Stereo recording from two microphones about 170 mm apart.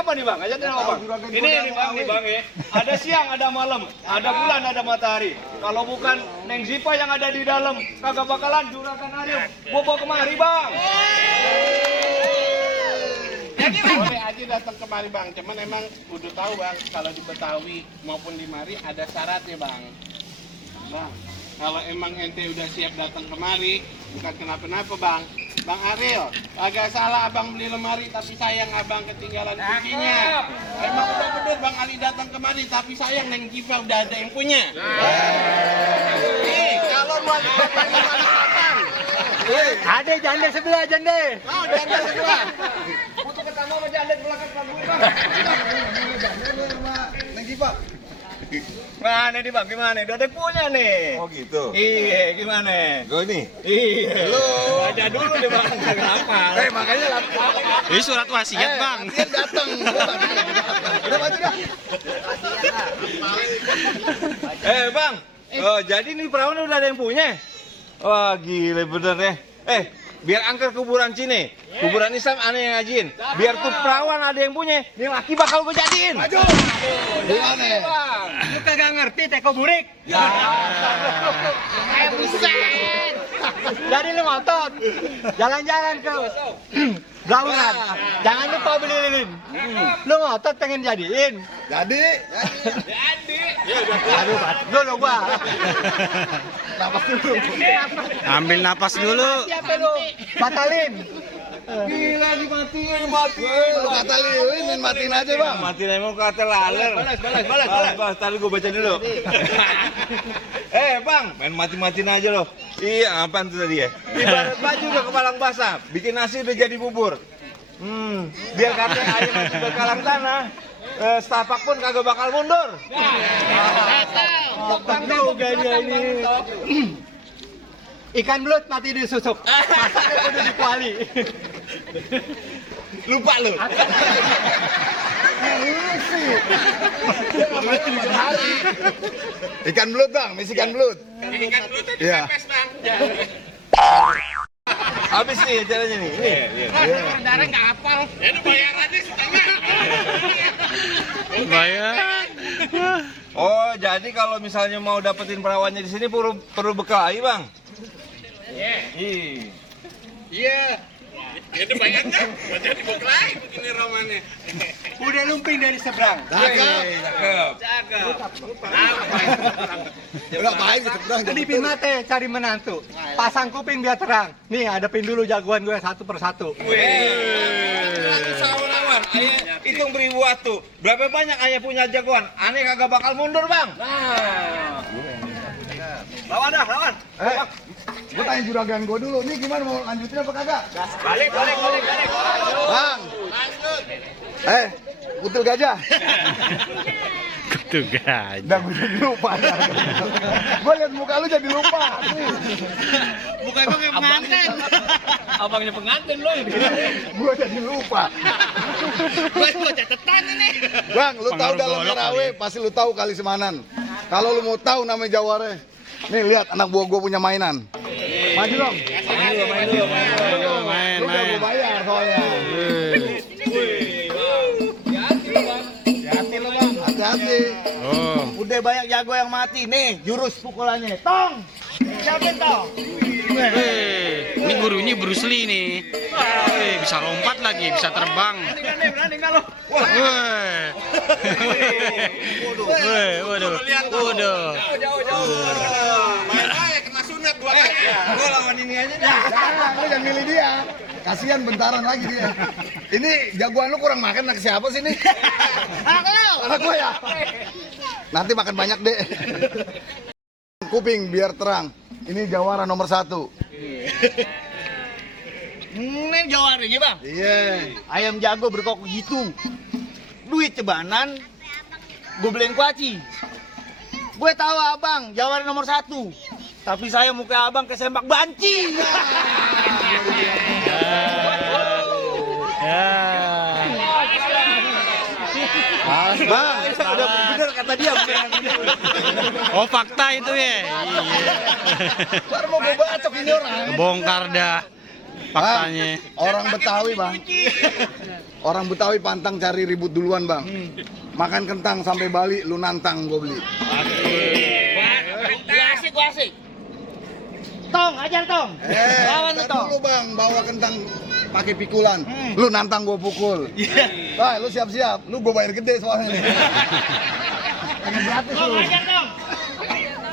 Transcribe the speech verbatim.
Apa nih bang? Aja bang. Ini nih bang, nih bang ya. Ada siang, ada malam, ada bulan, ada matahari. Kalau bukan Neng Zipa yang ada di dalam, kagak bakalan Juragan Arif bobo kemari bang. Jadi boleh aja datang kemari bang. Cuman emang udah tahu bang, kalau di Betawi maupun di Mari ada syaratnya bang. Bang, kalau emang ente udah siap datang kemari, bukan kenapa-napa bang. Bang Ariel, agak salah abang beli lemari tapi sayang abang ketinggalan kuncinya. Emang udah bener Bang Ali datang kemari tapi sayang Neng Zipa udah ada yang punya. Nih, kalau mau datang, ada janda sebelah janda. Oh, janda sebelah. Untuk ketemu sama janda di belakang Bang. Neng Zipa. Mana nih bang, gimana? Udah ada punya nih. Oh gitu? Iya, gimana? Gue nih? Iya. Lu baca dulu deh bang, kenapa? Eh makanya lapor. Ini surat wasiat eh, bang. Dia datang. Udah baca dah. Eh bang, oh, jadi nih perawan udah ada yang punya? Wah gila bener deh. Eh, biar angker kuburan sini, kuburan Islam aneh yang ngajin. Biar tuh perawan ada yang punya, nih laki bakal gue jadiin. Maju. Gimana? Lu kagak ngerti teko burik? Ya. Ayo buset. Jadi lu ngotot. Jalan-jalan ke Galungan. Jangan lupa beli lilin. Lu ngotot pengen jadiin. Jadi. Jadi. Aduh, dulu gua. Napas dulu. Ambil napas dulu. Siapa lu? Batalin. Gila dimatiin, matiin. Lu batalin, main matiin aja bang. Matiin aja mau kata laler. Balas, balas, balas, balas. Balas, tadi gua baca dulu. Eh bang, main mati-matiin aja loh. Iya, apaan tuh tadi ya? Ibarat baju udah kepalang basah, bikin nasi udah jadi bubur. Hmm, biar katanya ayam itu bakalang tanah. Eh, setapak pun kagak bakal mundur. Oh, bang juga dia ini. Ikan belut mati disusuk. Masaknya udah di kuali. Lupa lu. Ikan belut bang, misi ikan belut. Ikan belut tadi pepes bang. Habis nih caranya nih. Ini. Darah nggak hafal. Ya lu bayar aja setengah. Bayar. Oh jadi kalau misalnya mau dapetin perawannya di sini perlu perlu bekal aja bang. Iya. Iya. Ito ba yan na? Wajah di buklay. Begini romannya. Udah lumping dari seberang. Cakep. Cakep. Udah baik di seberang. Kedipin mata cari menantu. Pasang kuping biar terang. Nih hadapin dulu jagoan gue satu persatu. Wih. Saulawan. Ayah hitung beri waktu. Berapa banyak ayah punya jagoan? Aneh kagak bakal mundur bang. Nah. Lawan dah, lawan. Eh. Gue tanya juragan gue dulu, nih gimana mau lanjutin apa kagak? Balik, balik, balik, balik. Bang, lanjut. Eh, kutul gajah. Kutul gajah. Udah gue jadi lupa. Gue liat muka lu jadi lupa. Muka gue kayak pengantin. Abangnya pengantin lo. Gue jadi lupa. Gue mau catatan ini. Bang, lu tahu dalam Merawe, pasti lu tahu Kali Semanan. Kalau lu mau tahu nama Jaware, nih lihat anak buah gue punya mainan. Maju dong. Main dulu, main dulu, main dulu, main, main. Lu udah gue bayar soalnya. Hati-hati lo bang. Hati-hati. Oh. Udah banyak jago yang mati nih. Jurus pukulannya. Tong. Siapin tong. Ini gurunya Bruce Lee nih. Wih, bisa lompat lagi, bisa terbang. Berani, berani nggak lo? Wah. Wih, waduh, waduh. Jauh, jauh. Main aja kena sunat dua kali. Gue lawan ini aja dah. Jangan, lu jangan milih dia. Kasihan bentaran lagi dia. Ini jagoan lu kurang makan ke siapa sih nih? Anak lu. Anak gue ya. Nanti makan banyak deh. Kuping biar terang. Ini Jawara nomor satu. Ini Jawaranya bang? Iya. Ayam jago berkokok gitu. Duit cebanan, gue beliin kuaci. Gue tahu abang Jawara nomor satu. Tapi saya muka abang kesembak banci. Ya. Bang, udah bener kata dia. Oh fakta itu ya. Baru mau gue bacok ini orang. Bongkar dah faktanya. Orang Betawi bang. Orang Betawi pantang cari ribut duluan bang. Makan kentang sampai Bali, lu nantang gue beli. Gue asik, gue asik. Tong, ajar tong. Eh, lawan lu tong. Dulu bang, bawa kentang pakai pikulan. Hmm. Lu nantang gue pukul. Yeah. Wah, lu siap-siap. Lu gue bayar gede soalnya nih. Gratis lu. Ajar tong.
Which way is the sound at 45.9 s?
55° right (ahead or behind).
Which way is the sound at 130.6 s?
Centre (ahead or behind).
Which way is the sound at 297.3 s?
70° left (ahead or behind).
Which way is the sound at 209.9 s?
50° left (ahead or behind).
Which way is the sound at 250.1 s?
90° right.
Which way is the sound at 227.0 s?
40° right (ahead or behind).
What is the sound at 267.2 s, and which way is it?
A man's voice, 60° right (ahead or behind).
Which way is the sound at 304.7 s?
80° left.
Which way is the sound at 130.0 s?
65° right (ahead or behind).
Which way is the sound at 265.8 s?
60° left (ahead or behind).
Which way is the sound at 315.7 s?
25° left (ahead or behind).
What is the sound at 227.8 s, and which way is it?
Music, centre (ahead or behind).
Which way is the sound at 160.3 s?
60° left (ahead or behind).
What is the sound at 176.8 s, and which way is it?
Speech, 30° right (ahead or behind).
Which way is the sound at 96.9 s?
60° right (ahead or behind).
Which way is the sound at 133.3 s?
60° right (ahead or behind).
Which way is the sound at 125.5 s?
65° right (ahead or behind).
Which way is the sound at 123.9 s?
70° left (ahead or behind).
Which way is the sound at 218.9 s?
60° left (ahead or behind).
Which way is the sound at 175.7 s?
10° right (ahead or behind).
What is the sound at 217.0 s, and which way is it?
Speech, 5° right (ahead or behind).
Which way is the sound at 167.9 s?
55° right (ahead or behind).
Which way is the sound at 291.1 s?
55° left (ahead or behind).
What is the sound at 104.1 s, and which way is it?
A man's voice, 50° right (ahead or behind).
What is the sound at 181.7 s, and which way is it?
A man's voice, 75° right (ahead or behind).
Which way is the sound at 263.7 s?
70° left (ahead or behind).